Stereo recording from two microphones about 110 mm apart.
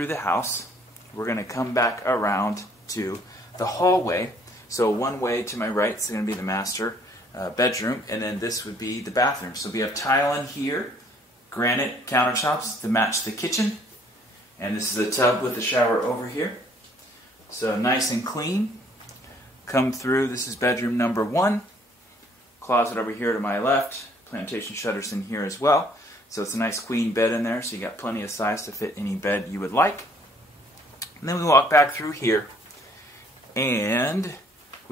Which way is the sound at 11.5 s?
25° left (ahead or behind).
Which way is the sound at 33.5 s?
25° left (ahead or behind).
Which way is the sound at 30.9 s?
30° left (ahead or behind).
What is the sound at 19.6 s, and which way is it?
Speech, 25° left (ahead or behind).